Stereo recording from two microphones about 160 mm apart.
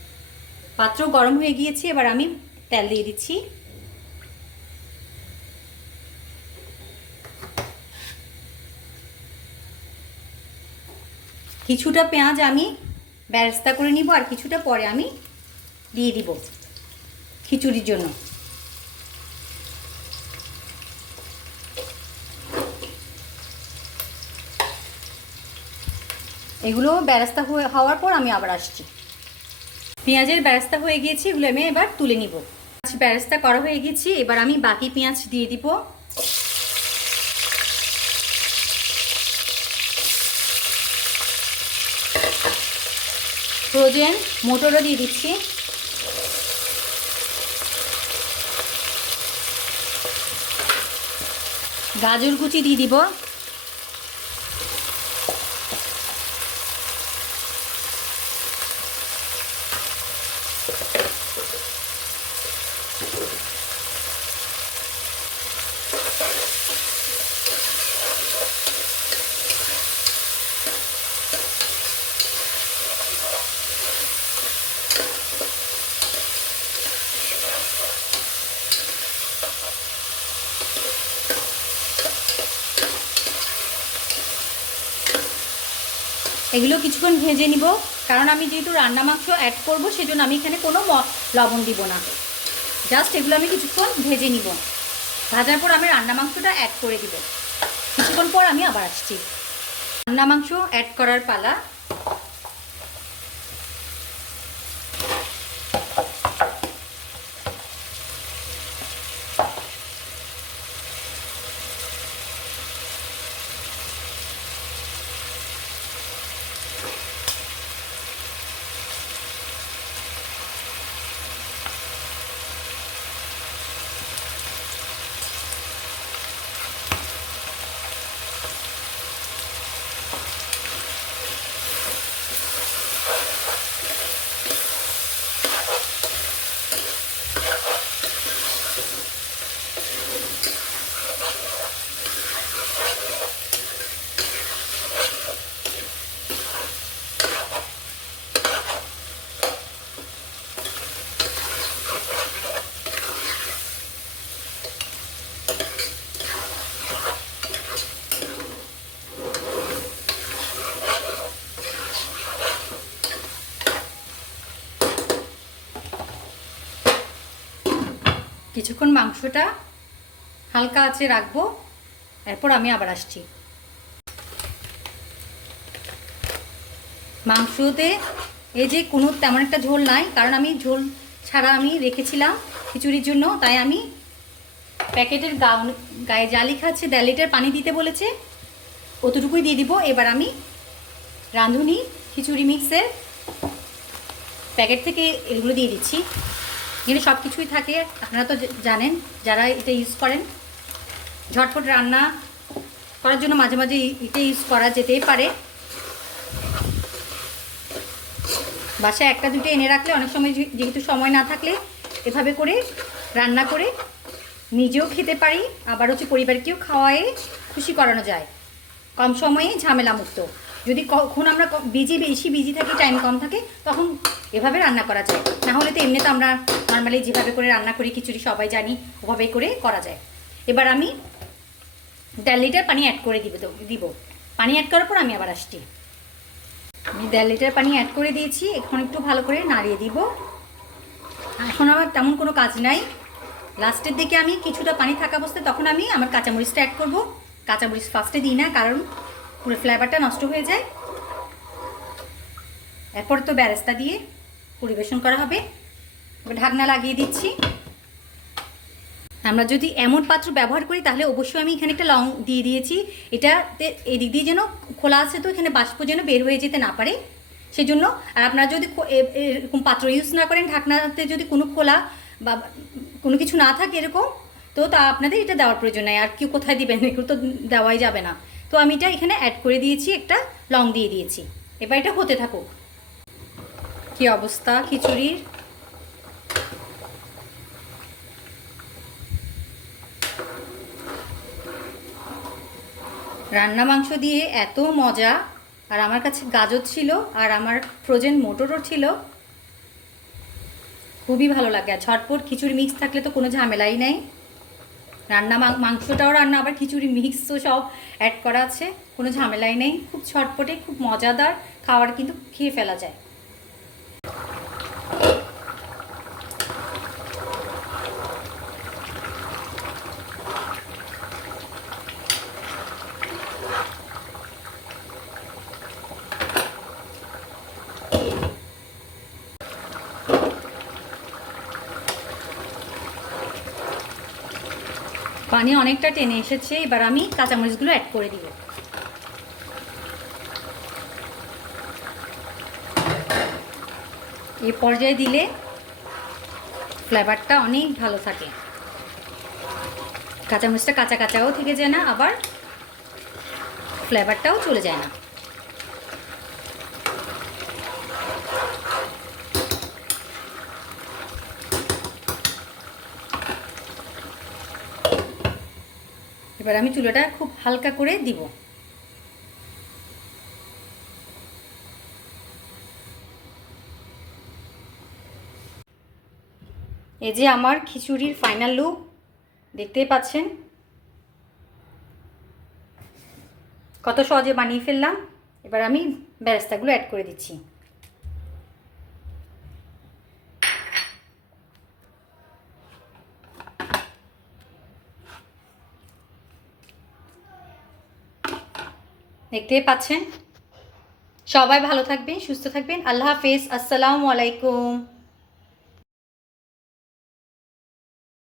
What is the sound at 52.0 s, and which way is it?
Frying, 40° left (ahead or behind).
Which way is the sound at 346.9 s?
60° left (ahead or behind).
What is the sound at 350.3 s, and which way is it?
A woman's voice, 60° left (ahead or behind).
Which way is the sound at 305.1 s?
50° left (ahead or behind).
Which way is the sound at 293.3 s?
55° left (ahead or behind).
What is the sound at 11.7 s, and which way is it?
A woman's voice, 40° left (ahead or behind).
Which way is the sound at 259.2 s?
55° left (ahead or behind).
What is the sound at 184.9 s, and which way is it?
Speech, 35° left (ahead or behind).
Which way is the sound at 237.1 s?
55° left (ahead or behind).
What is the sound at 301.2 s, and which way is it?
A woman's voice, 55° left (ahead or behind).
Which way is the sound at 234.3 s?
45° left (ahead or behind).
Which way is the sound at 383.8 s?
15° right (ahead or behind).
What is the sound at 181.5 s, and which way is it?
Speech, 60° left (ahead or behind).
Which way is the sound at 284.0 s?
55° left (ahead or behind).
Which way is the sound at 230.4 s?
50° left (ahead or behind).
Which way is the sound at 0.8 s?
40° left (ahead or behind).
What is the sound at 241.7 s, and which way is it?
A woman's voice, 60° left (ahead or behind).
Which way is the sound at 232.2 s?
55° left (ahead or behind).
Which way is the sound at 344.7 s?
60° left (ahead or behind).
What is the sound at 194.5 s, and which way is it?
Speech, 40° left (ahead or behind).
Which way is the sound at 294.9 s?
55° left (ahead or behind).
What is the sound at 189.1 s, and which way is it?
A woman's voice, 35° left (ahead or behind).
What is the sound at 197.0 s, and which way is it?
Speech, 55° left (ahead or behind).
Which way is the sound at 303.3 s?
60° left (ahead or behind).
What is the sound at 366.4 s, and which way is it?
A woman's voice, 55° left (ahead or behind).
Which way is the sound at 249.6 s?
60° left (ahead or behind).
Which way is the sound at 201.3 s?
55° left (ahead or behind).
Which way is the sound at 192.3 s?
35° left (ahead or behind).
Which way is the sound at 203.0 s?
55° left (ahead or behind).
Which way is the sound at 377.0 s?
Centre (ahead or behind).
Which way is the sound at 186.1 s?
50° left (ahead or behind).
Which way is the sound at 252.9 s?
60° left (ahead or behind).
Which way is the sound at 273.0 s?
50° left (ahead or behind).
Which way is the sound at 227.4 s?
60° left (ahead or behind).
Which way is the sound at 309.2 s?
55° left (ahead or behind).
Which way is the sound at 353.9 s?
65° left (ahead or behind).